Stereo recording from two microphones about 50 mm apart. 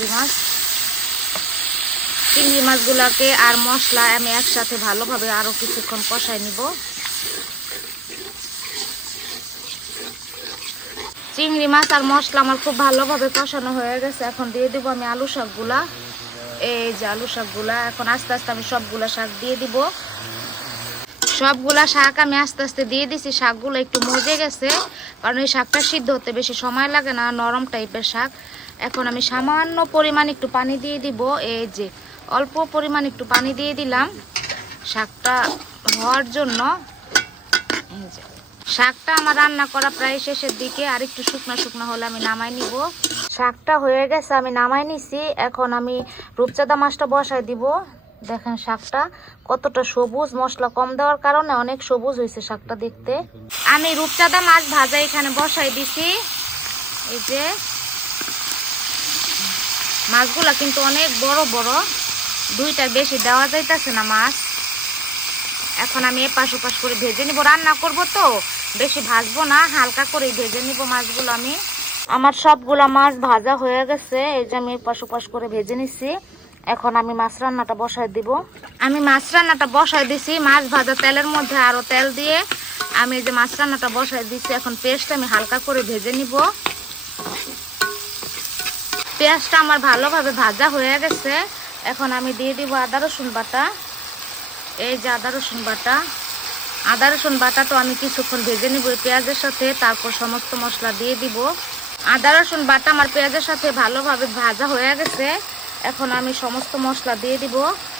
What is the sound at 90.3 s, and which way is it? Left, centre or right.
Speech, right.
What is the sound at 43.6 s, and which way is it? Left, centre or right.
A woman's voice, right.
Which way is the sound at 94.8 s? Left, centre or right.
Centre.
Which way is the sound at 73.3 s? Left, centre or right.
Right.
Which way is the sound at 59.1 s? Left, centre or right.
Centre.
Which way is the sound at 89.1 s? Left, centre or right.
Centre.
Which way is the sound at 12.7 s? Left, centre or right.
Right.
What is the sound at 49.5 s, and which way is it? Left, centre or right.
A woman's voice, right.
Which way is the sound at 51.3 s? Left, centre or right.
Centre.